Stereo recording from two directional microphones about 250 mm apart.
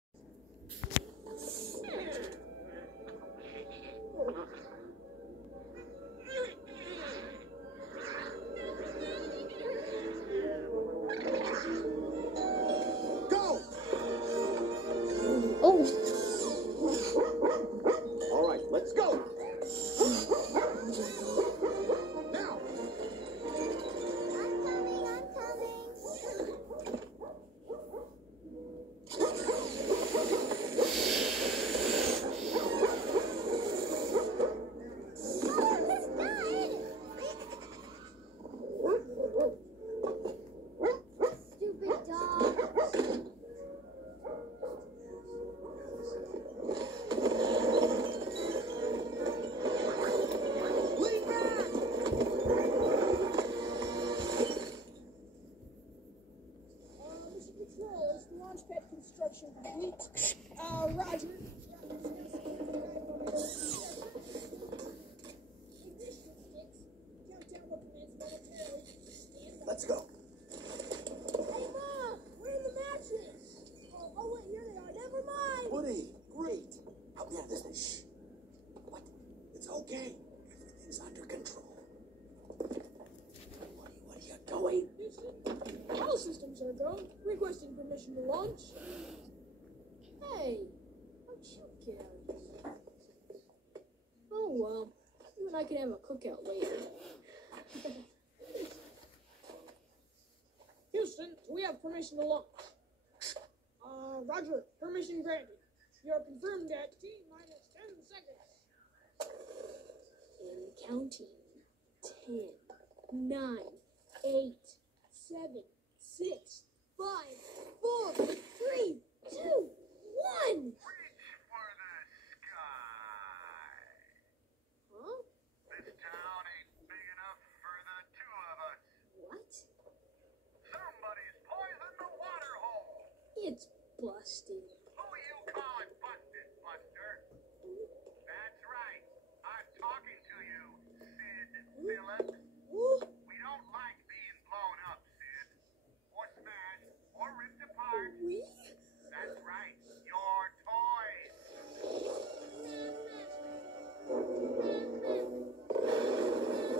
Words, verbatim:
Uh, Roger. Let's go. Hey, Mom, we're in the mattress. Oh, oh, wait, here they are. Never mind. Woody, great. Help me out of this thing. Shh. What? It's okay. Everything's under control. Woody, what are you doing? All systems are go. Requesting permission to launch. Hey, aren't you careless? Oh well, you and I can have a cookout later. Houston, we have permission to launch. Uh, Roger, permission granted. You are confirmed at T minus ten seconds. And counting. Ten, nine, eight, seven, six, five, four, three, two. One! Reach for the sky! Huh? This town ain't big enough for the two of us. What? Somebody's poisoned the water hole! It's busted. Who you calling busted, Buster? That's right. I'm talking to you, Sid Phillips. We don't like being blown up, Sid. Or smashed, or ripped apart. We? That's right. Your toys.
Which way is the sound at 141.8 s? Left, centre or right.
Centre.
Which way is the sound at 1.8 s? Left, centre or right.
Centre.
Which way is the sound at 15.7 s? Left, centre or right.
Centre.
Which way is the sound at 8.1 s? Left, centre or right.
Centre.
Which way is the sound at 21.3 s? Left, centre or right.
Centre.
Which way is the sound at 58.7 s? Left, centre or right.
Centre.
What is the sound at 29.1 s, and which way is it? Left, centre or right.
Bow-wow, centre.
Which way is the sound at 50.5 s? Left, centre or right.
Centre.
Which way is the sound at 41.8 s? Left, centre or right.
Centre.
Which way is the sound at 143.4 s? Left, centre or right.
Centre.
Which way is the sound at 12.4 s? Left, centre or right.
Right.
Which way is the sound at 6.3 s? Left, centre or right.
Centre.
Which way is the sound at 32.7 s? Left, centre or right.
Centre.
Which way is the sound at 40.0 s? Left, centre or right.
Centre.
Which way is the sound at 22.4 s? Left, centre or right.
Centre.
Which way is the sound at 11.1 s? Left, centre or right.
Centre.